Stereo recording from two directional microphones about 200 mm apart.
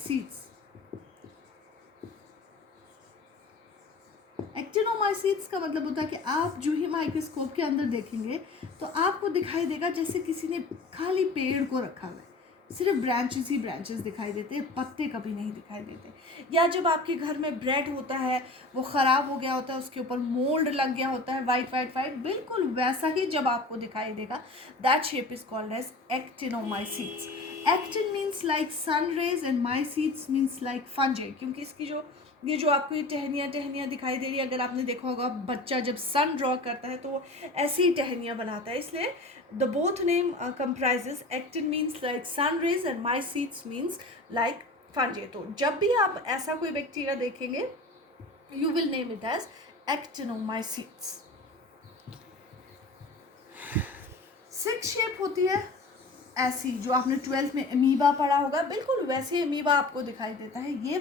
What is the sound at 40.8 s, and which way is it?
A woman's voice, 35° right (ahead or behind).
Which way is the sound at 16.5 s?
25° right (ahead or behind).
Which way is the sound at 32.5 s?
30° right (ahead or behind).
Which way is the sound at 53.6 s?
10° right (ahead or behind).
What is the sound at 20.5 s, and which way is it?
A woman's voice, 30° right (ahead or behind).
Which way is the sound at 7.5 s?
25° right (ahead or behind).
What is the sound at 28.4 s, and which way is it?
A woman's voice, 30° right (ahead or behind).